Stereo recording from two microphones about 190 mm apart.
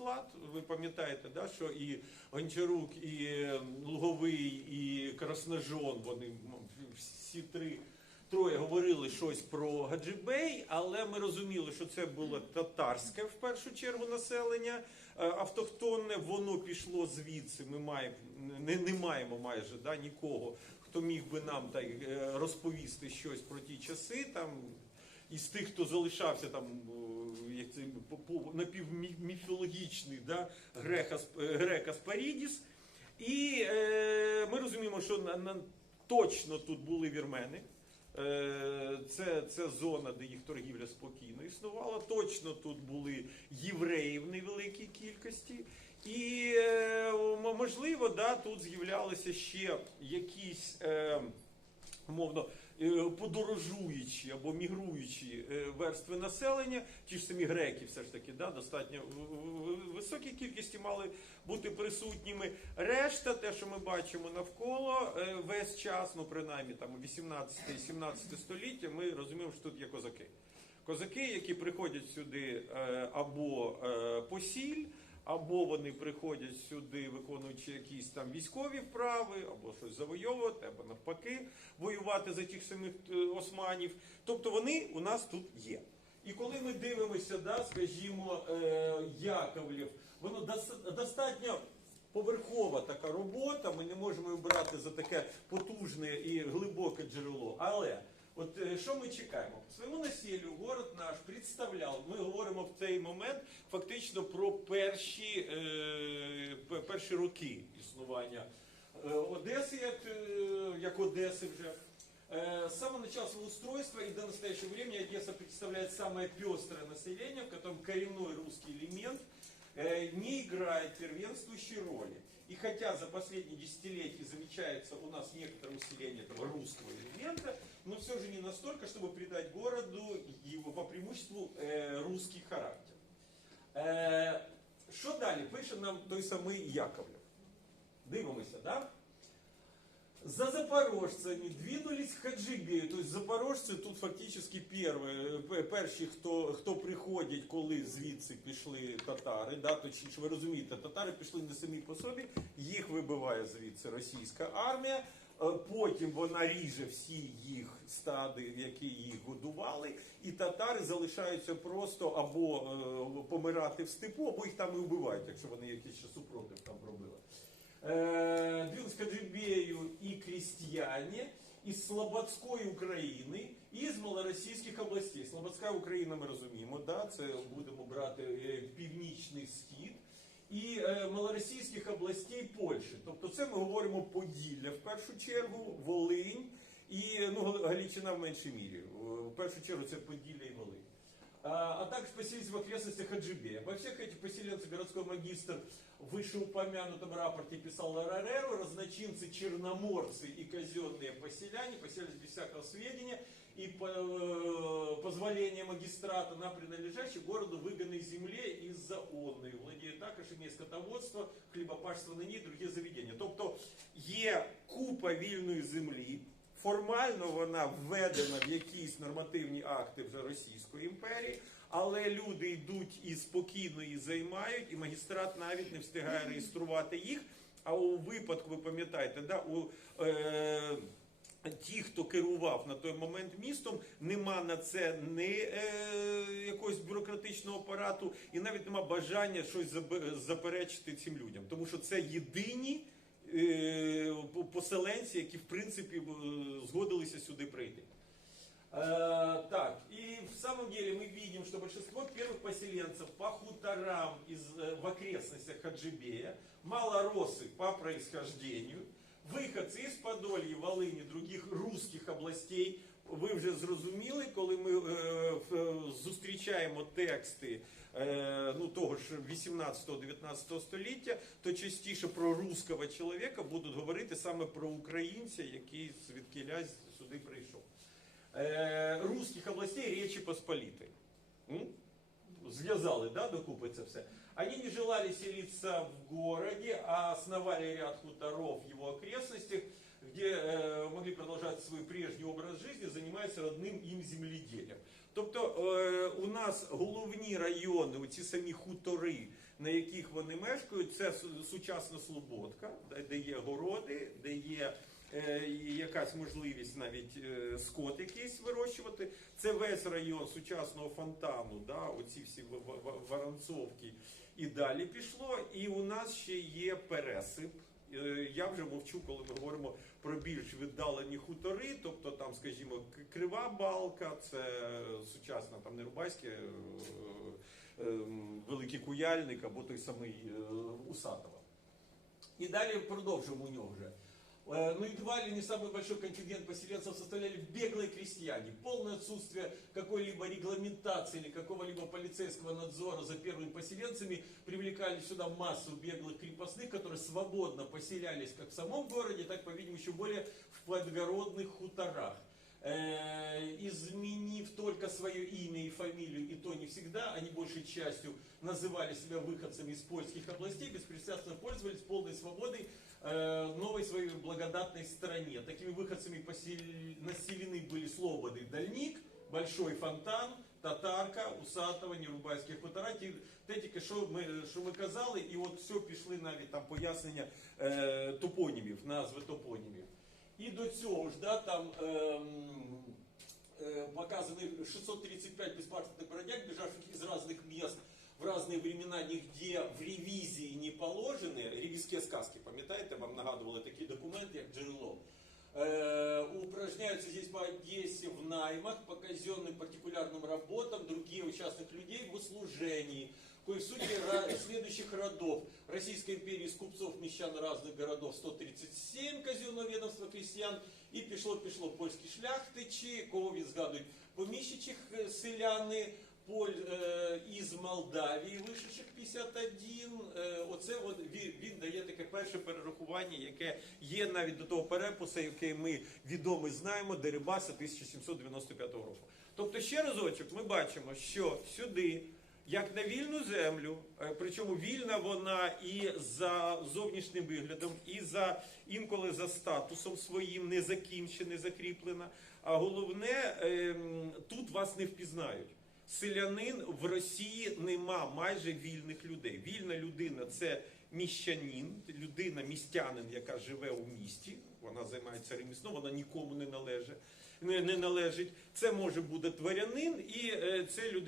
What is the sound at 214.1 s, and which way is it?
A man's voice, 5° left (ahead or behind).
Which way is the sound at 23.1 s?
Centre (ahead or behind).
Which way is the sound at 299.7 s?
15° left (ahead or behind).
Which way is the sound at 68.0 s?
5° right (ahead or behind).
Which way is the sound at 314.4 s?
10° left (ahead or behind).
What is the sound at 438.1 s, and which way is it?
A man's voice, centre (ahead or behind).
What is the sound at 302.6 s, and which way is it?
Speech, 10° left (ahead or behind).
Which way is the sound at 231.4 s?
5° left (ahead or behind).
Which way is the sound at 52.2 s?
5° right (ahead or behind).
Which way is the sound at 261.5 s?
Centre (ahead or behind).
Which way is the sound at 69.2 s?
5° right (ahead or behind).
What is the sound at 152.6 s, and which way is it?
A man's voice, 10° left (ahead or behind).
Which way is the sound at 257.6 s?
Centre (ahead or behind).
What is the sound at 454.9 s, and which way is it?
A man's voice, 5° left (ahead or behind).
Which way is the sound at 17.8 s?
Centre (ahead or behind).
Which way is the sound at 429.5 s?
Centre (ahead or behind).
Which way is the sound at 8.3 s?
Centre (ahead or behind).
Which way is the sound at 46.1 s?
5° right (ahead or behind).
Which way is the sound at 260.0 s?
5° left (ahead or behind).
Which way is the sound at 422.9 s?
5° right (ahead or behind).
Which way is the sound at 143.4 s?
20° left (ahead or behind).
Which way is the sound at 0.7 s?
5° left (ahead or behind).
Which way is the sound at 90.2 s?
20° left (ahead or behind).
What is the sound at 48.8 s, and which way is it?
A man's voice, centre (ahead or behind).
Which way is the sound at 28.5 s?
5° right (ahead or behind).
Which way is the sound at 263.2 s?
15° left (ahead or behind).